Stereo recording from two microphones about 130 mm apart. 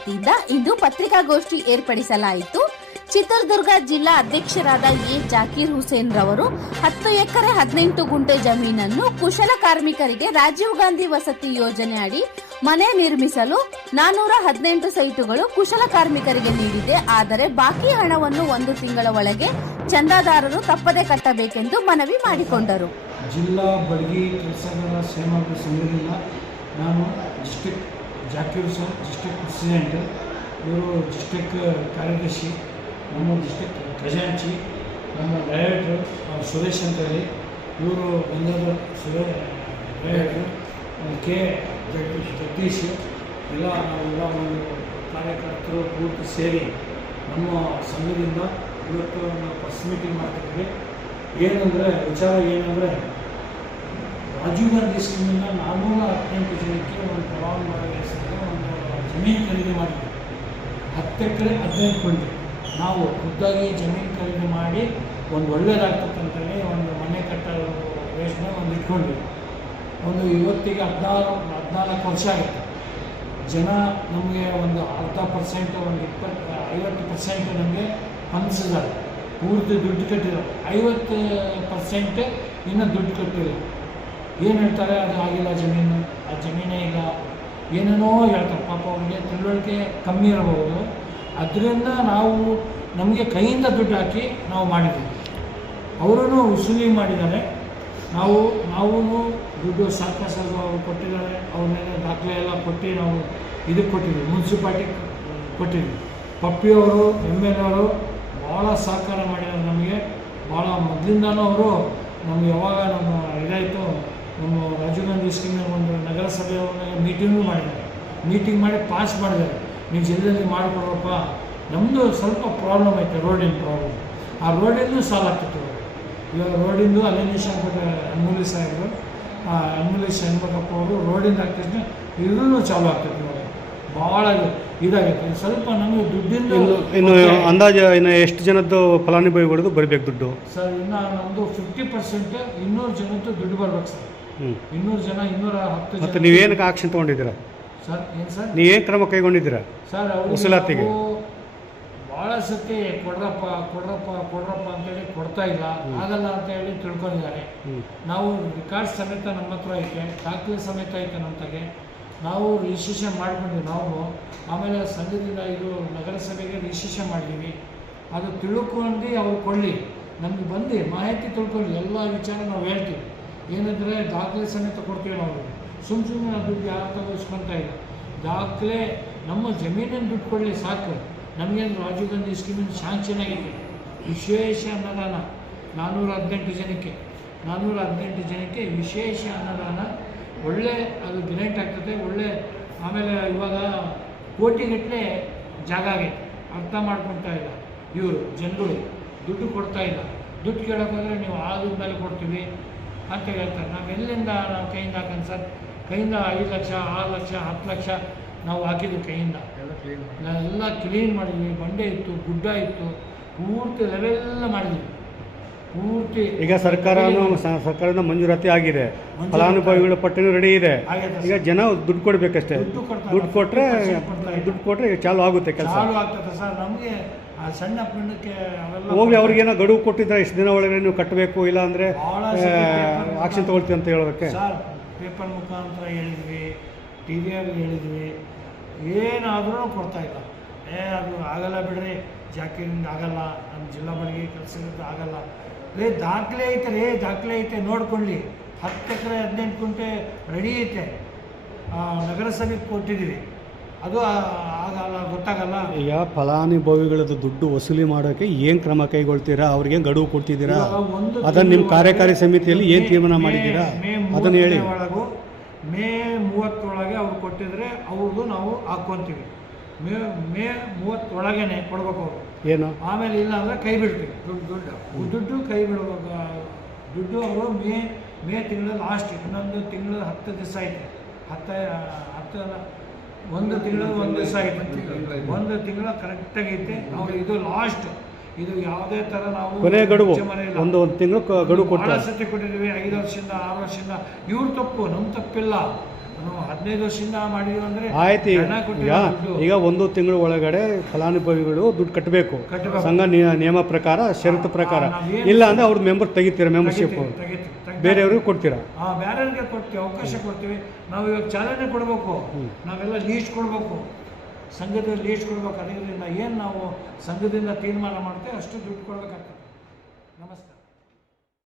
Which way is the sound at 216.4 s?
5° left (ahead or behind).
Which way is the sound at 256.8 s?
65° right (ahead or behind).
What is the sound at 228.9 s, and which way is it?
A man's voice, 15° left (ahead or behind).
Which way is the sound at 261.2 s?
50° right (ahead or behind).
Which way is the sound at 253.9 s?
Centre (ahead or behind).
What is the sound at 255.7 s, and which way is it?
Speech, 10° right (ahead or behind).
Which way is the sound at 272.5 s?
5° right (ahead or behind).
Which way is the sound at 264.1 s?
35° right (ahead or behind).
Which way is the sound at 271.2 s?
Centre (ahead or behind).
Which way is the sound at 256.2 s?
30° right (ahead or behind).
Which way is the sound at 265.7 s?
Centre (ahead or behind).